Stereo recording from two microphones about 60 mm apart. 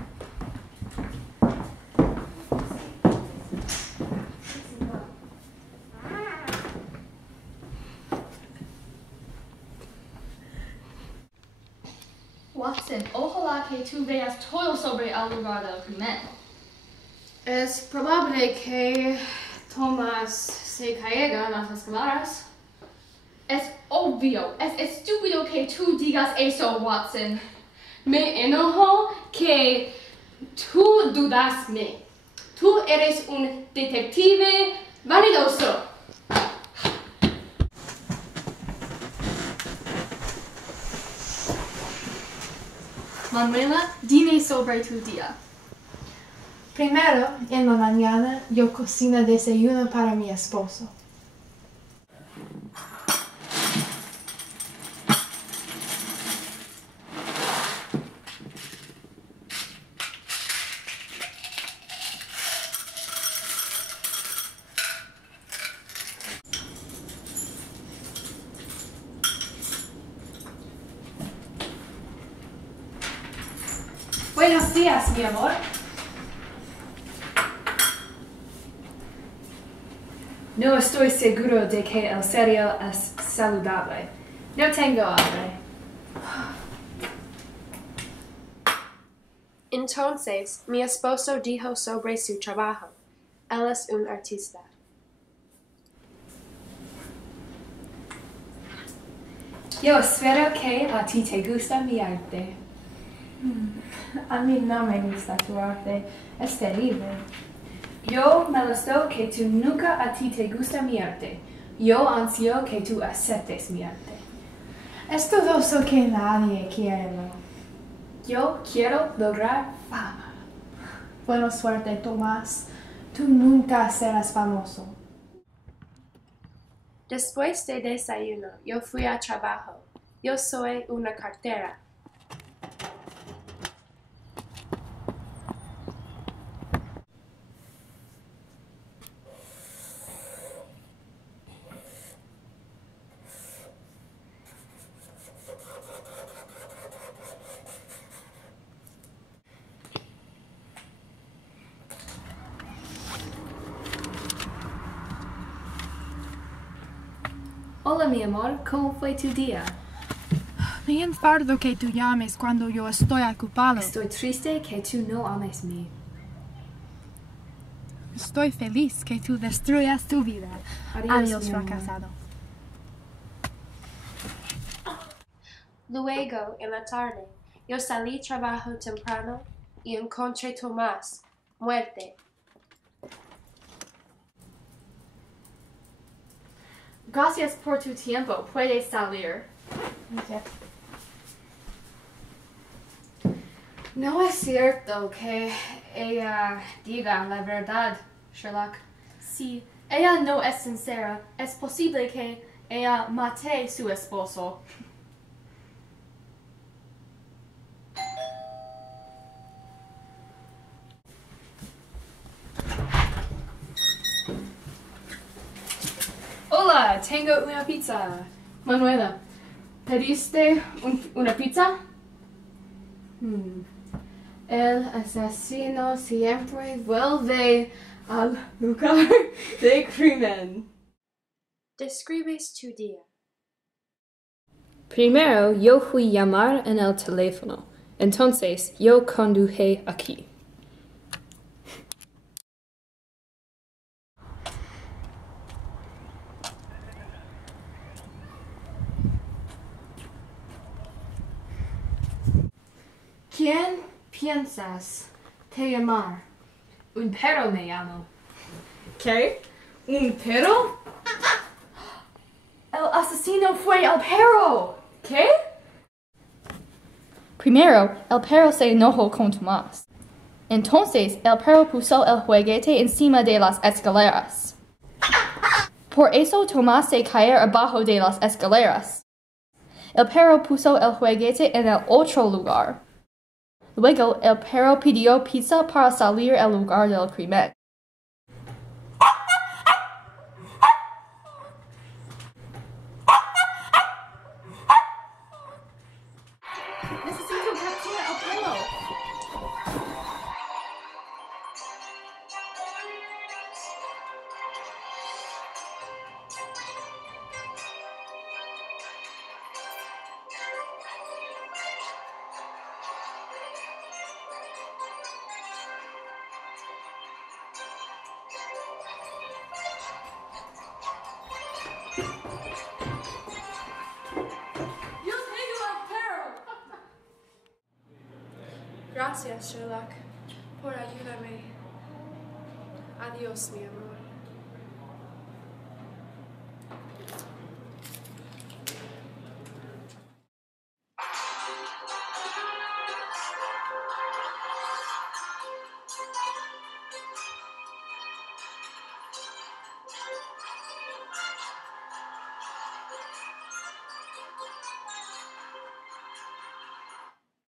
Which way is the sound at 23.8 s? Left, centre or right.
Centre.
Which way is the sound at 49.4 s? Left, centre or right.
Centre.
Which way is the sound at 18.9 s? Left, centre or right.
Centre.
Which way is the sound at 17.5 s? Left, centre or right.
Left.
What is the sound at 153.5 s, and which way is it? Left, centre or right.
Vehicle, centre.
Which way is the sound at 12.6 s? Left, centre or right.
Left.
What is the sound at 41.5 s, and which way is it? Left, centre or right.
Hiss, centre.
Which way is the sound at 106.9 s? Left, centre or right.
Centre.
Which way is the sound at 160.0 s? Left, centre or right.
Centre.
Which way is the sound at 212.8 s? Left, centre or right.
Centre.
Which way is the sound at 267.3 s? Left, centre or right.
Centre.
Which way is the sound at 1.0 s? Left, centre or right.
Centre.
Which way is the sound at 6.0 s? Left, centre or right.
Centre.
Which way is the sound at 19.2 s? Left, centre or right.
Centre.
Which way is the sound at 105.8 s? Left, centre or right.
Centre.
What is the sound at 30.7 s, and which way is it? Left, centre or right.
Speech, centre.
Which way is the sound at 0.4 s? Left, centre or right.
Centre.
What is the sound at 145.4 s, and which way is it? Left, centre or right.
Rub, centre.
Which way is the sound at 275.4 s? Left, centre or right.
Centre.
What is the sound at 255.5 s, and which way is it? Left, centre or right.
Speech, centre.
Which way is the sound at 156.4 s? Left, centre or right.
Centre.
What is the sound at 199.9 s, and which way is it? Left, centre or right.
A woman's voice, centre.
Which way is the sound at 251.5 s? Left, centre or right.
Centre.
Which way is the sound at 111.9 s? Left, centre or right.
Centre.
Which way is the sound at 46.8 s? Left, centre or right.
Centre.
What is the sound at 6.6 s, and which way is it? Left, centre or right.
Door, centre.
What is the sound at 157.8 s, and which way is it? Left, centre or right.
A woman's voice, centre.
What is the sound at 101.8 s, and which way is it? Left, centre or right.
A woman's voice, centre.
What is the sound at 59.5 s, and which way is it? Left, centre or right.
Mechanisms, centre.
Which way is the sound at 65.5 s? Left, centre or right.
Centre.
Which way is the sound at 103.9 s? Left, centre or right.
Centre.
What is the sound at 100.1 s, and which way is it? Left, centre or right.
A woman's voice, centre.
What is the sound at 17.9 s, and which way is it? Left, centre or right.
A woman's voice, centre.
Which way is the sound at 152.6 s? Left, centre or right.
Centre.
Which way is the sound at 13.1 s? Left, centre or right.
Centre.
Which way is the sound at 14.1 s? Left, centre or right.
Centre.